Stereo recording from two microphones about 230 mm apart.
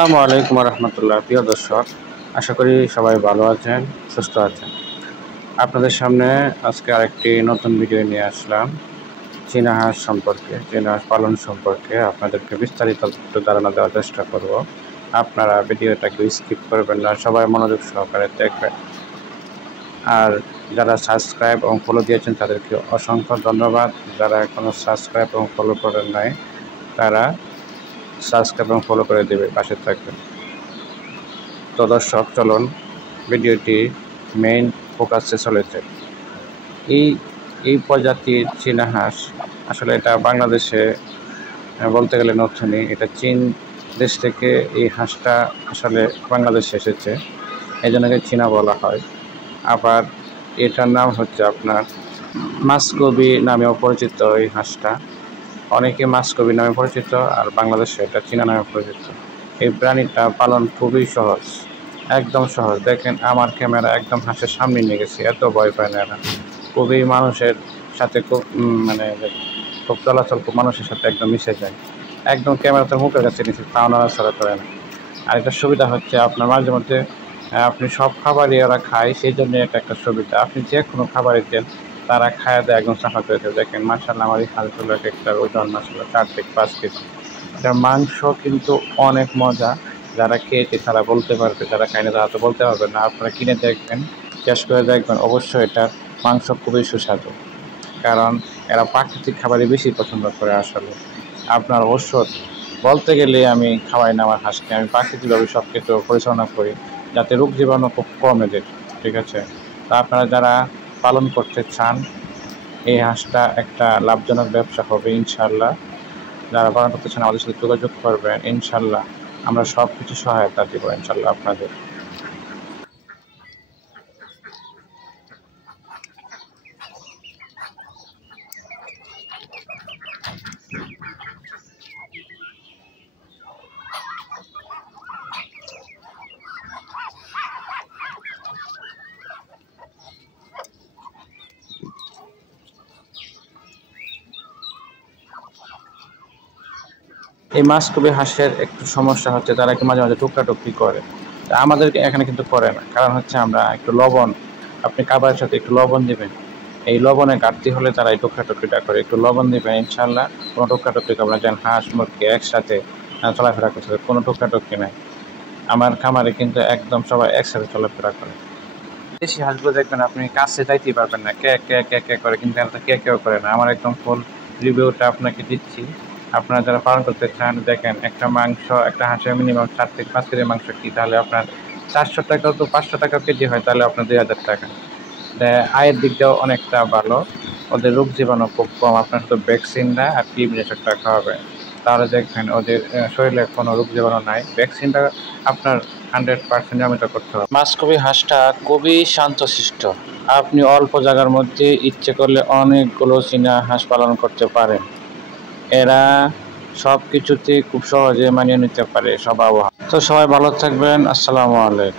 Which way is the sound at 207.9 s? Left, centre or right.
Right.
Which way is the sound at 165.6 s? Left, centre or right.
Right.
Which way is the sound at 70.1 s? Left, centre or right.
Centre.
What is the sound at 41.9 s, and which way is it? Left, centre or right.
Speech, centre.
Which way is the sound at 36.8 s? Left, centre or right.
Centre.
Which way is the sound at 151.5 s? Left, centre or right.
Right.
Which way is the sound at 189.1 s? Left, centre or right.
Centre.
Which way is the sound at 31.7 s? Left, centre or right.
Right.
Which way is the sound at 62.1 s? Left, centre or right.
Centre.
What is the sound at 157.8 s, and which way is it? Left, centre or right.
Speech, right.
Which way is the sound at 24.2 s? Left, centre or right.
Centre.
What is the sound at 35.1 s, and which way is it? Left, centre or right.
Speech, right.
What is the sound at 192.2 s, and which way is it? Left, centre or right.
Speech, centre.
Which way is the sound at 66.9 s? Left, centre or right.
Centre.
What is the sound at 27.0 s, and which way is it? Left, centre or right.
Speech, centre.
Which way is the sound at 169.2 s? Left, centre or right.
Centre.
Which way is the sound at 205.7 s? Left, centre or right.
Right.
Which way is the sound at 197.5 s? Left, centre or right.
Right.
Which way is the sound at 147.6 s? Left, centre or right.
Right.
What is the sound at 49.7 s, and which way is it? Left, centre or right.
Speech, right.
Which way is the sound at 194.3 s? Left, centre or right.
Centre.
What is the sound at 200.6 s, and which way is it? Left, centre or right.
Speech, right.